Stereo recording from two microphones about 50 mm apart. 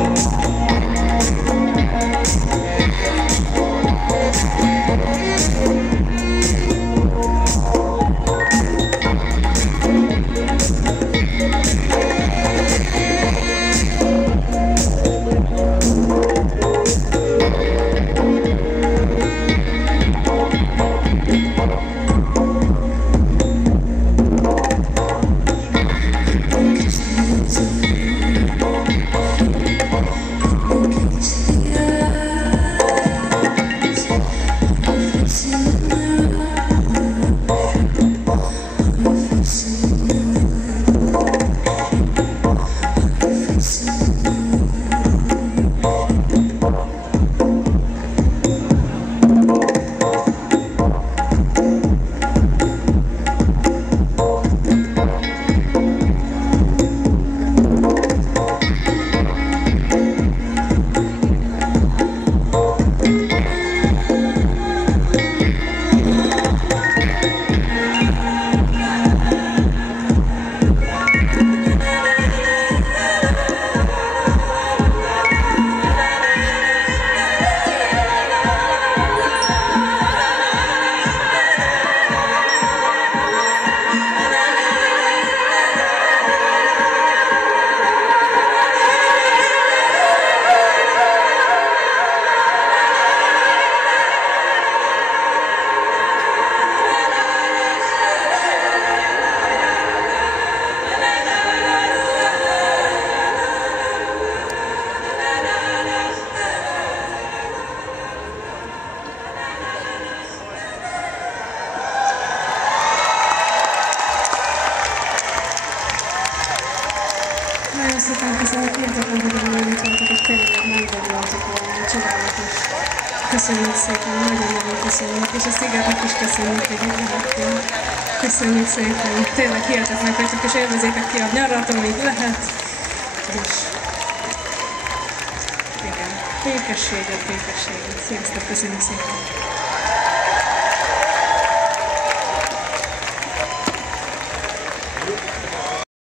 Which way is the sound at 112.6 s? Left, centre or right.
Centre.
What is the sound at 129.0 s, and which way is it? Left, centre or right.
Speech, centre.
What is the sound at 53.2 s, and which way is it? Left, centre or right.
Music, right.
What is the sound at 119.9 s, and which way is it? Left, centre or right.
Applause, right.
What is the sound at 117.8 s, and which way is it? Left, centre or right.
Applause, right.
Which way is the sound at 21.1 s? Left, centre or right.
Right.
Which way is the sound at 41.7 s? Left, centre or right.
Right.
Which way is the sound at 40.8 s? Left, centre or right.
Centre.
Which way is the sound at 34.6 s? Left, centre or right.
Right.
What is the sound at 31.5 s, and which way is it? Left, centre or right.
Music, right.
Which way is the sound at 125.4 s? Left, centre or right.
Centre.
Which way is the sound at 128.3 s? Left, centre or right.
Centre.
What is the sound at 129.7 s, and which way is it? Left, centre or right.
A woman's voice, centre.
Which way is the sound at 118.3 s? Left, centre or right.
Right.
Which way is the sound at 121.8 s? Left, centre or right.
Right.